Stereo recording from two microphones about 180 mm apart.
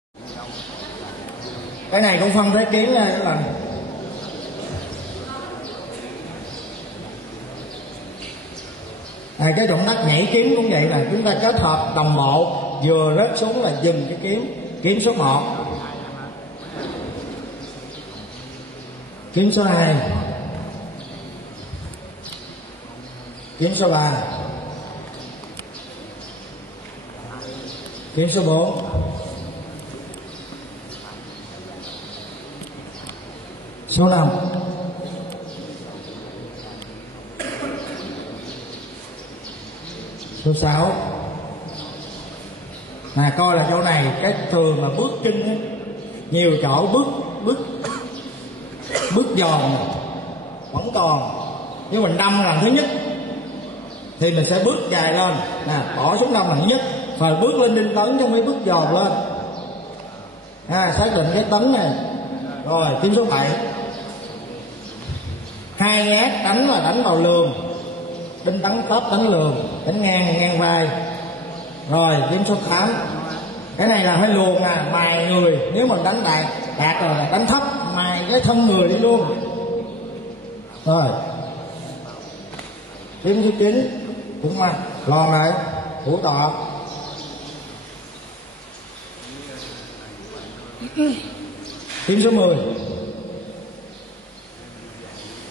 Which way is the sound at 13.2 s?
10° left (ahead or behind).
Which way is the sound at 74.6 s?
10° left (ahead or behind).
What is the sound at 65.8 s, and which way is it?
A man's voice, 10° left (ahead or behind).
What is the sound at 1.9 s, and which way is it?
A man's voice, 10° left (ahead or behind).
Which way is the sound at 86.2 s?
10° left (ahead or behind).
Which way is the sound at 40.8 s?
30° left (ahead or behind).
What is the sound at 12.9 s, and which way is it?
A man's voice, 25° left (ahead or behind).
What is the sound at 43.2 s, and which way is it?
A man's voice, 10° left (ahead or behind).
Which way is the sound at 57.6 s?
10° left (ahead or behind).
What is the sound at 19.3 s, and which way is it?
A man's voice, 10° left (ahead or behind).